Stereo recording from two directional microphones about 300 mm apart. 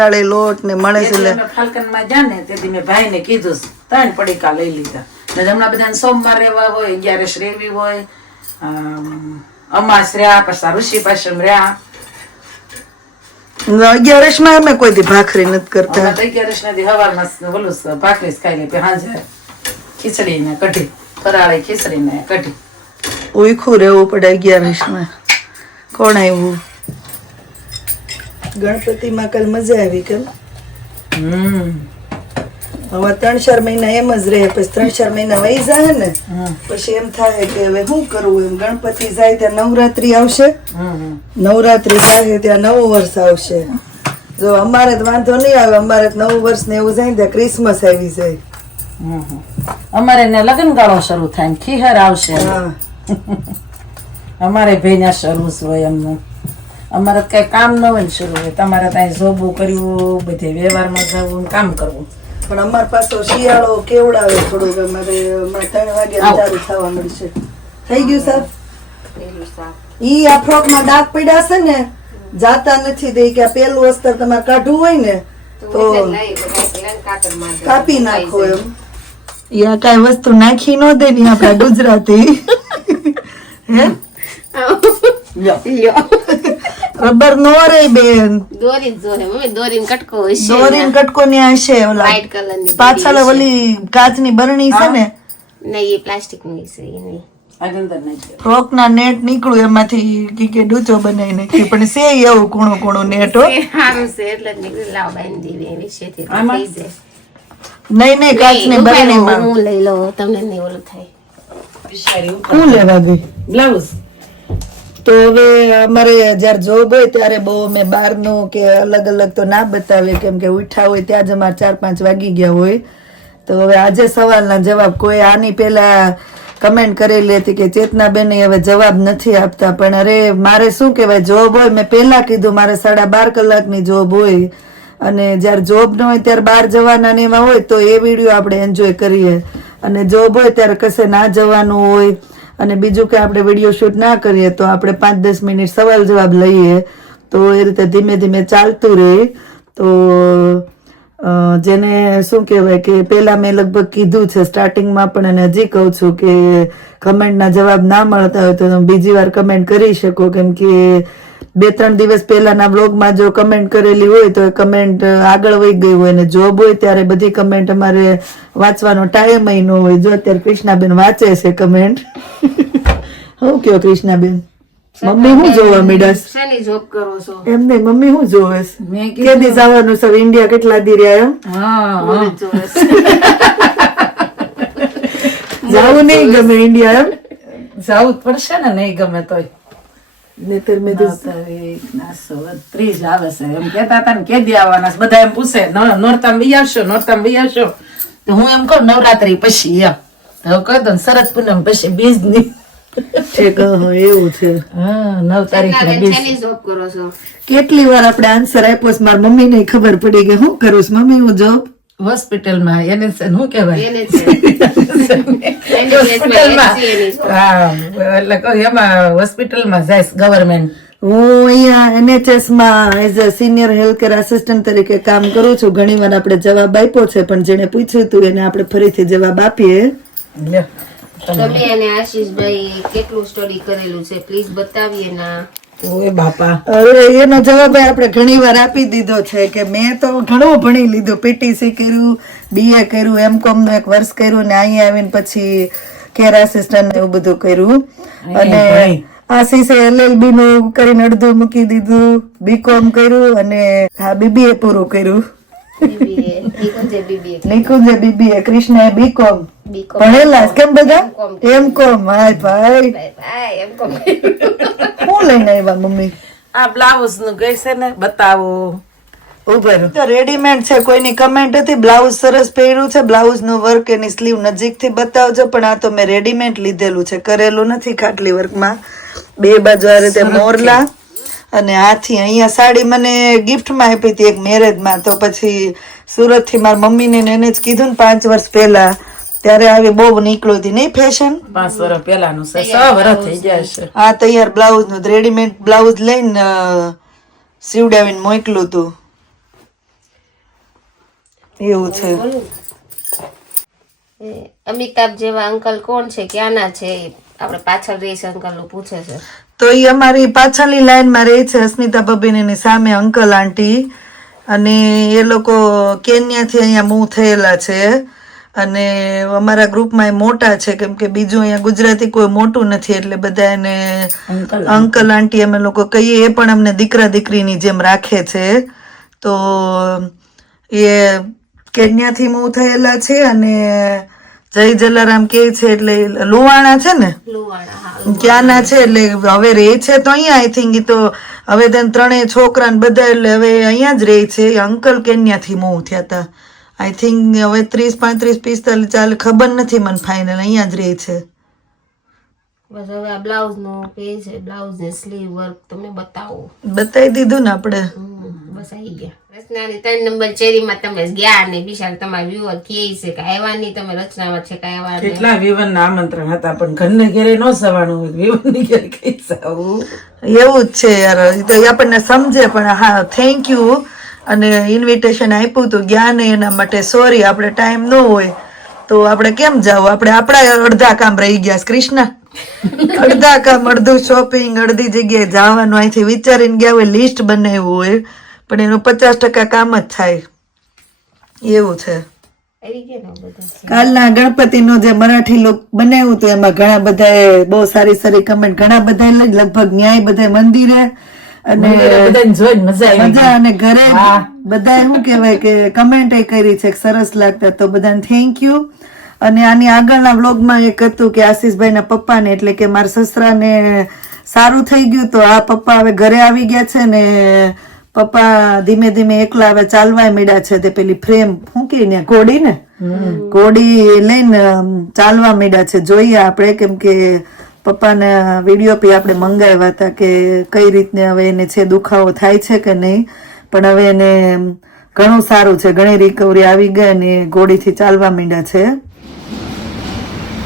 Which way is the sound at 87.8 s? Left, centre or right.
Left.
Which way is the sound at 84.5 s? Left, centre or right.
Centre.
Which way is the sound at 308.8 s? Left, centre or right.
Centre.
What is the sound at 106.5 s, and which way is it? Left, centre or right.
Speech, centre.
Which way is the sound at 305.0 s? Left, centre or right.
Centre.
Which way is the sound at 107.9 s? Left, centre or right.
Centre.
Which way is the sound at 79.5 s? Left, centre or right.
Centre.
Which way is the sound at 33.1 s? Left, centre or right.
Centre.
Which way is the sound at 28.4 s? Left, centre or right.
Centre.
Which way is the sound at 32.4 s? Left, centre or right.
Centre.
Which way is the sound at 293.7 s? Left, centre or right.
Centre.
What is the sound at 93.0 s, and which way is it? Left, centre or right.
Speech, centre.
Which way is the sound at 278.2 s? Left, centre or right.
Centre.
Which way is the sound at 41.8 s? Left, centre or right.
Centre.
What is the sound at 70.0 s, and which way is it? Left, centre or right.
Speech, centre.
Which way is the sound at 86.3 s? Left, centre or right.
Centre.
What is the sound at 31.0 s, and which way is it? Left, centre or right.
Speech, centre.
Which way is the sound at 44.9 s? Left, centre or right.
Centre.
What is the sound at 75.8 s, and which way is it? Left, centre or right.
Speech, centre.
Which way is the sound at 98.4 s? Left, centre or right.
Centre.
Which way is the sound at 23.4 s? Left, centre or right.
Centre.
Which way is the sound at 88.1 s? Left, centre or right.
Centre.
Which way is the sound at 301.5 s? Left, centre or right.
Centre.